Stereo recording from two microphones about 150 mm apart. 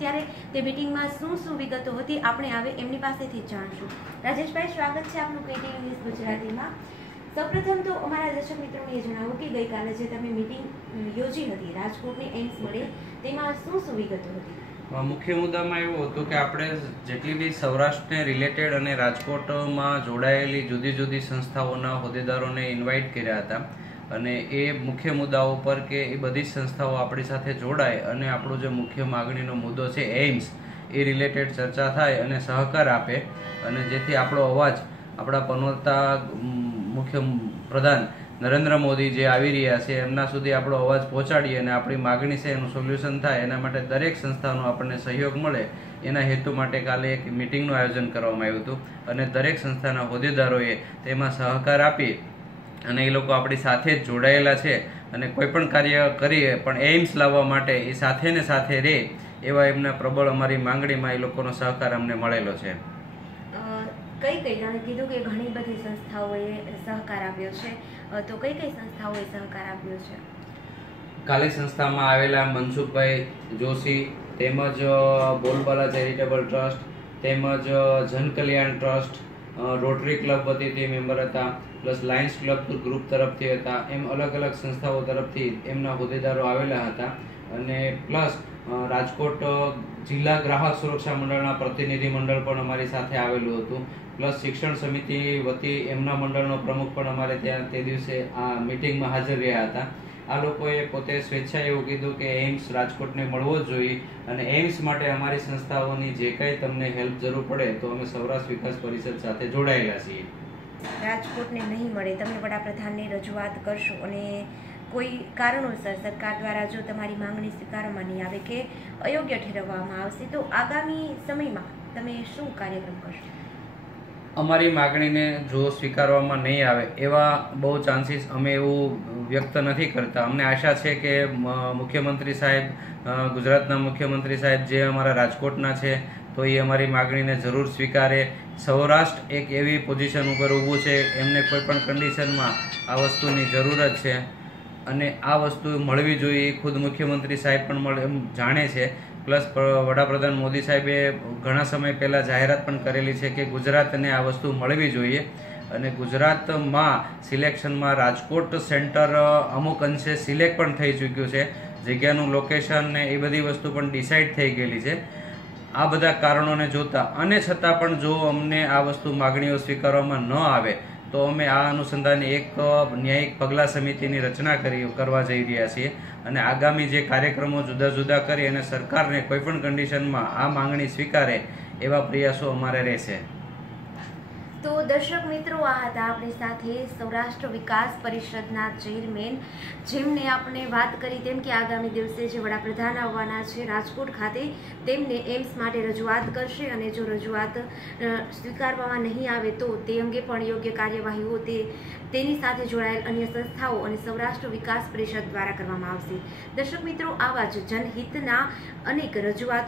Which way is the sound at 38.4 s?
Centre (ahead or behind).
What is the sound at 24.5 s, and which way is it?
Speech, 5° left (ahead or behind).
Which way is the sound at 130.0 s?
5° right (ahead or behind).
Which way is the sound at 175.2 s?
20° left (ahead or behind).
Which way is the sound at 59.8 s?
10° right (ahead or behind).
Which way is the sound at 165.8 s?
20° left (ahead or behind).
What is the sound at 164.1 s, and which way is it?
A man's voice, 20° left (ahead or behind).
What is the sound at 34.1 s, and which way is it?
Speech, centre (ahead or behind).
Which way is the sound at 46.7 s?
5° right (ahead or behind).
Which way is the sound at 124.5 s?
25° left (ahead or behind).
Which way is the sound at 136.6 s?
20° left (ahead or behind).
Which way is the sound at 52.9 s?
Centre (ahead or behind).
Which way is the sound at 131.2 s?
15° left (ahead or behind).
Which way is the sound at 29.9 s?
Centre (ahead or behind).